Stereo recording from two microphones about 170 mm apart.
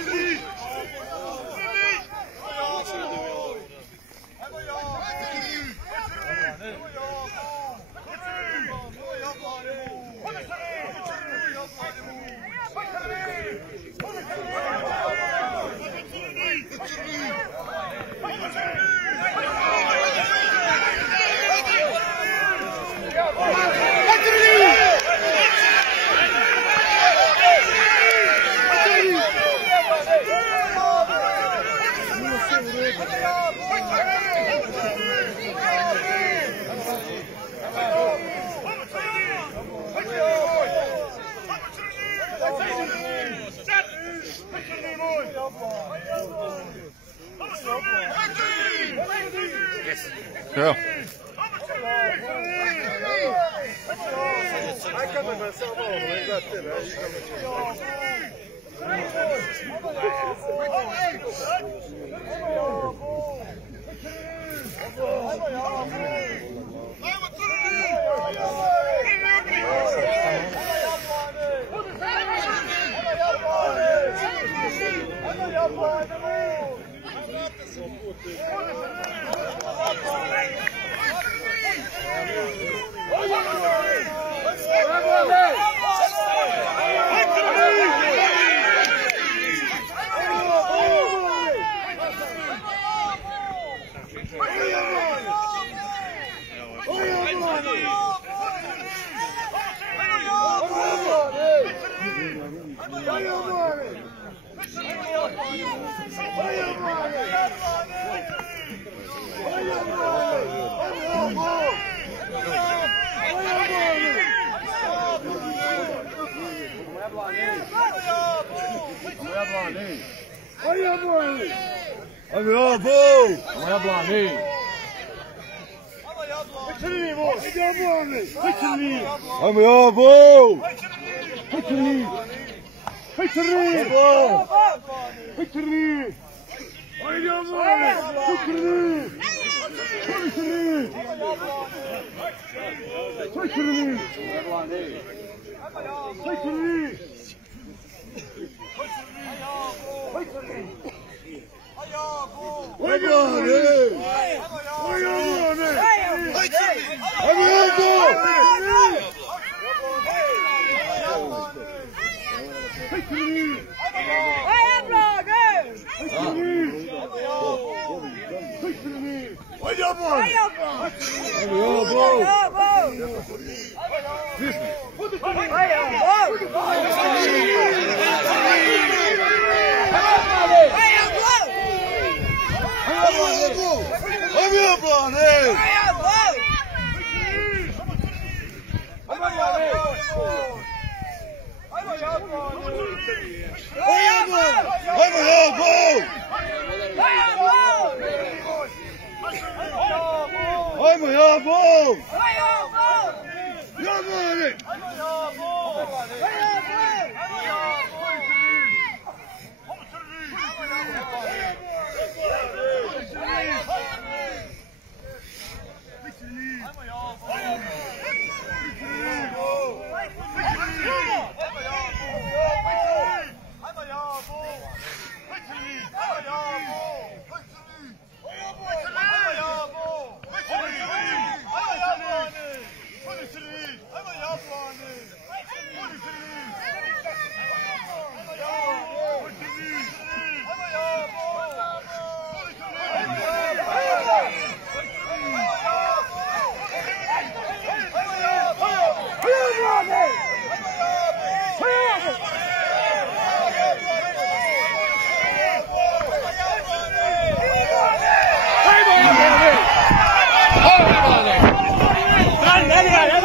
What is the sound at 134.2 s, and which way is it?
Speech, 30° right (ahead or behind).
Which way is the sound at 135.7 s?
Centre (ahead or behind).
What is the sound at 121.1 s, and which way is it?
A man's voice, 25° right (ahead or behind).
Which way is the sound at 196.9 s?
90° left.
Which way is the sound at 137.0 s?
30° right (ahead or behind).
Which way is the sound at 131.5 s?
Centre (ahead or behind).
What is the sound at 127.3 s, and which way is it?
Speech, 35° right (ahead or behind).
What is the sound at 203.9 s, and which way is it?
Speech, 90° left.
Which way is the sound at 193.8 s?
70° left (ahead or behind).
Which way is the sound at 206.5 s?
55° left (ahead or behind).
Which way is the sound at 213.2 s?
75° left (ahead or behind).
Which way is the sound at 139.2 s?
70° left (ahead or behind).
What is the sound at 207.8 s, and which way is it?
Run, 70° left (ahead or behind).